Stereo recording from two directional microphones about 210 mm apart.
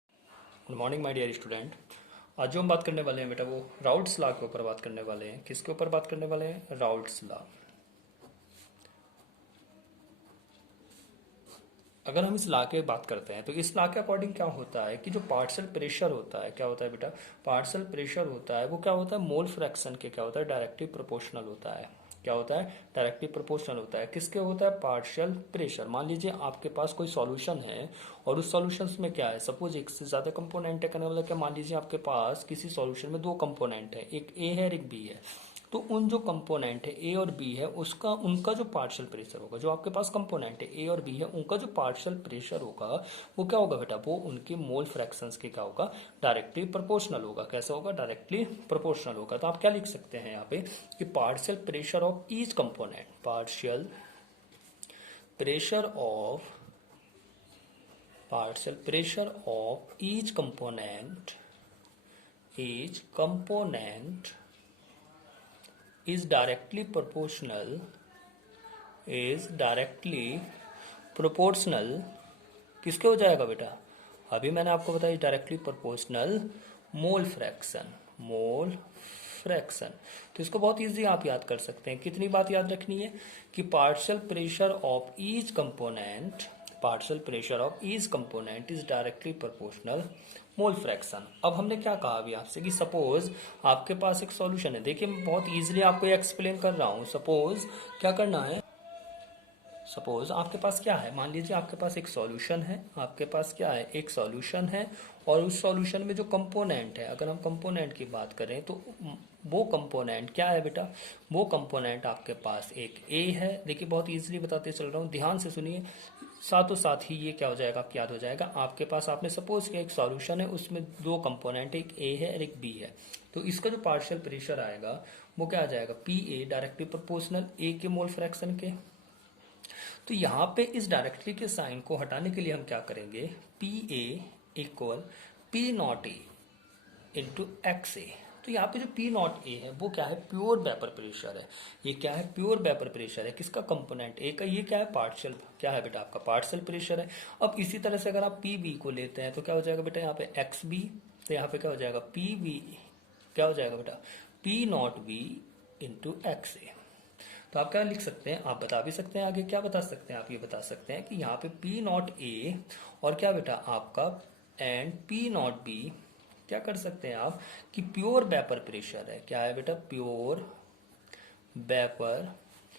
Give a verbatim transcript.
Good morning my dear student. आज जो हम बात करने वाले हैं बेटा वो राउट्स लॉ के ऊपर बात करने वाले हैं। किसके ऊपर बात करने वाले हैं? Routes law. अगर हम इस लॉ के बात करते हैं तो इस लॉ के अकॉर्डिंग क्या होता है कि जो पार्शियल प्रेशर होता है, क्या होता है बेटा? पार्शियल प्रेशर होता है वो क्या होता है? मोल फ्रैक्शन के क्या होता है? डायरेक्टली प्रोपोर्शनल होता है। क्या होता है? डायरेक्टली प्रोपोर्शनल होता है। किसके होता है? Partial pressure. मान लीजिए आपके पास कोई सॉल्यूशन है और उस सॉल्यूशन में क्या है, सपोज एक से ज्यादा कंपोनेंट है। कहने वाला क्या, मान लीजिए आपके पास किसी सॉल्यूशन में दो कंपोनेंट है, एक ए है और एक बी है। तो उन जो कंपोनेंट है ए और बी है उसका उनका जो पार्शियल प्रेशर होगा, जो आपके पास कंपोनेंट है ए और बी है उनका जो पार्शियल प्रेशर होगा वो क्या होगा बेटा? वो उनके मोल फ्रैक्शंस के क्या होगा? डायरेक्टली प्रोपोर्शनल होगा। कैसा होगा? डायरेक्टली प्रोपोर्शनल होगा। तो आप क्या लिख सकते हैं यहाँ पे कि partial pressure of each component, partial pressure of partial pressure of each component each component is directly proportional is directly proportional किसके हो जाएगा बेटा? अभी मैंने आपको बताया directly proportional mole fraction, mole fraction. तो इसको बहुत इजी आप याद कर सकते हैं। कितनी बात याद रखनी है कि partial pressure of each component partial pressure of each component is directly proportional mole fraction. अब हमने क्या कहा अभी आपसे कि सपोज आपके पास एक सॉल्यूशन है। देखिए मैं बहुत इजीली आपको एक्सप्लेन कर रहा हूं। सपोज क्या करना है, सपोज आपके पास क्या है, मान लीजिए आपके पास एक सॉल्यूशन है। आपके पास क्या है? एक सॉल्यूशन है और उस सॉल्यूशन में जो कंपोनेंट है, अगर हम कंपोनेंट की बात करें तो वो कंपोनेंट क्या है बेटा? वो कंपोनेंट आपके पास एक ए है। देखिए बहुत इजीली बताते चल रहा हूँ, ध्यान से सुनिए। साथों साथ ही ये क्या हो जाएगा? आपको याद हो जाएगा। आपके पास आपने सपोज किया एक सॉल्यूशन है, उसमें दो कंपोनेंट, एक ए है और एक बी है। तो इसका जो पार्शियल प्रेशर आएगा वो क्या आ जाएगा? पी ए डायरेक्टली प्रोपोर्शनल ए के मोल फ्रैक्शन के। तो यहाँ पे इस डायरेक्टली के साइन को हटाने के लिए हम क्या करेंगे? P A equal P not a into x ए। तो यहाँ पे जो पी नॉट ए है वो क्या है? प्योर वेपर प्रेशर है। ये क्या है? प्योर वेपर प्रेशर है। किसका? कंपोनेंट ए का। ये क्या है? पार्शियल क्या है बेटा? आपका पार्शियल प्रेशर है। अब इसी तरह से अगर आप पी बी को लेते हैं तो क्या हो जाएगा बेटा? यहाँ पे एक्स बी। तो यहाँ पे क्या हो जाएगा? पी बी क्या हो जाएगा बेटा? P not be into x ए। तो आप क्या लिख सकते हैं? आप बता भी सकते हैं आगे। क्या बता सकते हैं आप? ये बता सकते हैं कि यहाँ पे पी नॉट ए और क्या बेटा आपका एंड पी नॉट बी क्या कर सकते हैं आप कि प्योर वेपर प्रेशर है। क्या है बेटा? Pure vapour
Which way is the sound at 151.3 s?
40° right (ahead or behind).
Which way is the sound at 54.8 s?
35° right (ahead or behind).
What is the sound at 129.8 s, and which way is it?
Speech, 40° right (ahead or behind).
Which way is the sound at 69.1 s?
35° right (ahead or behind).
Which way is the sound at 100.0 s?
25° right (ahead or behind).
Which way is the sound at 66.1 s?
35° right (ahead or behind).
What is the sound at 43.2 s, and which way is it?
Speech, 30° right (ahead or behind).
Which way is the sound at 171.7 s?
40° right (ahead or behind).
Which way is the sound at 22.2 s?
35° right (ahead or behind).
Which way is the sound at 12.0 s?
35° right (ahead or behind).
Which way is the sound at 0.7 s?
35° right (ahead or behind).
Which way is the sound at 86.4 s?
30° right (ahead or behind).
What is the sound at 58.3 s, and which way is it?
Speech, 35° right (ahead or behind).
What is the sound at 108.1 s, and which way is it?
A man's voice, 40° right (ahead or behind).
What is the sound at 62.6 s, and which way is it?
Speech, 40° right (ahead or behind).